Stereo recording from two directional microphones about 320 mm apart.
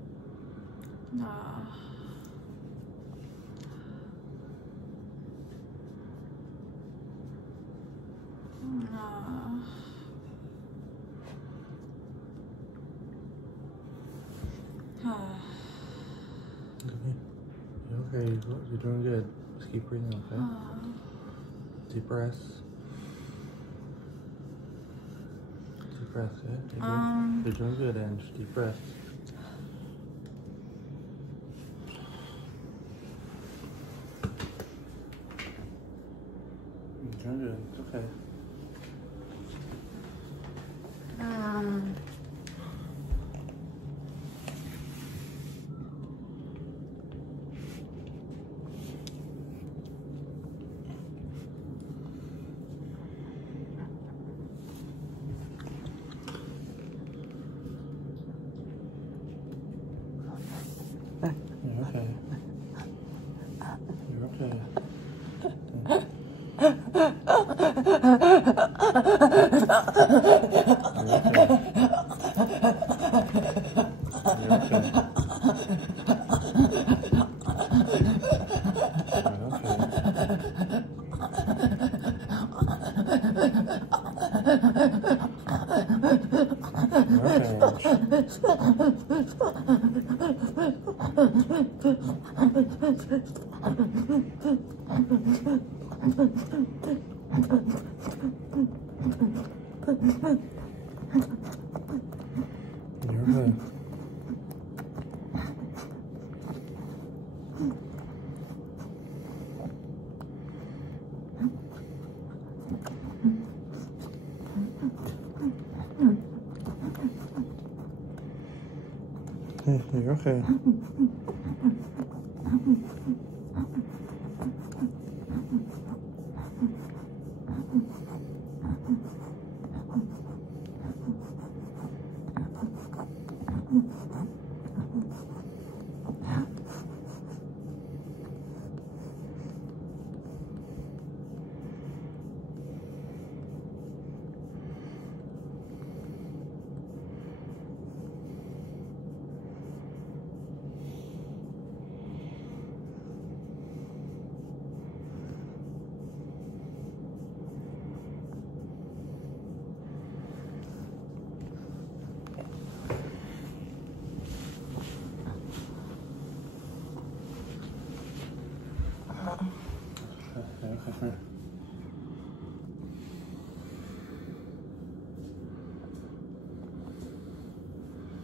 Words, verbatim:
Nah. Nah. Okay. You're okay. You're doing good. Just keep breathing, okay? Deep breaths. Deep breaths, yeah? You're doing, um, you're doing good, Ange. Deep breaths. You're doing good. It's okay. Um... You're okay. You're okay. You're okay. You're okay. Okay.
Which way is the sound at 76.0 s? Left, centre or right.
Centre.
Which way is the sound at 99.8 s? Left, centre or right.
Centre.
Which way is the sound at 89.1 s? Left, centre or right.
Centre.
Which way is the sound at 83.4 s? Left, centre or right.
Centre.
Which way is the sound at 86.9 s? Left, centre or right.
Centre.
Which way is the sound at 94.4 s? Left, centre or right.
Centre.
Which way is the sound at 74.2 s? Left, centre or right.
Centre.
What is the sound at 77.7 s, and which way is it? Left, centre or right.
Laughter, centre.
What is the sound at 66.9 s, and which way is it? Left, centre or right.
Gasp, centre.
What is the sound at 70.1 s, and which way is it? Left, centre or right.
Laughter, centre.